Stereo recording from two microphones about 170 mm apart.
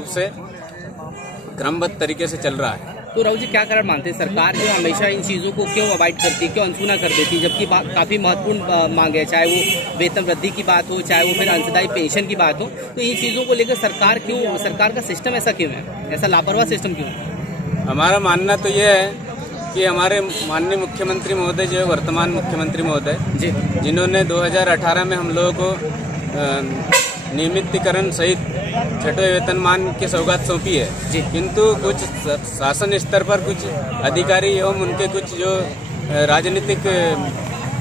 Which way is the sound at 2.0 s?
Centre (ahead or behind).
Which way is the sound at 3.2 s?
90° left.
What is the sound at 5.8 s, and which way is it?
Speech, 80° left.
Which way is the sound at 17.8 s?
Centre (ahead or behind).